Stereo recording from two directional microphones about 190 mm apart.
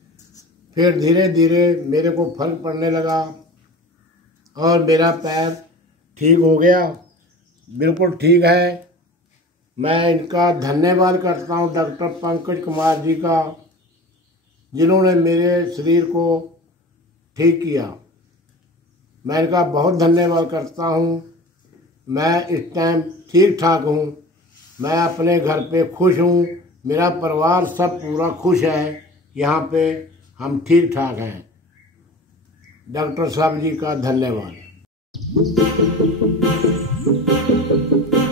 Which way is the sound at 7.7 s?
55° right (ahead or behind).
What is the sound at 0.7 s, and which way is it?
A man's voice, 20° right (ahead or behind).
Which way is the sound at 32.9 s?
15° right (ahead or behind).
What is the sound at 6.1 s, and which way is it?
Speech, 40° right (ahead or behind).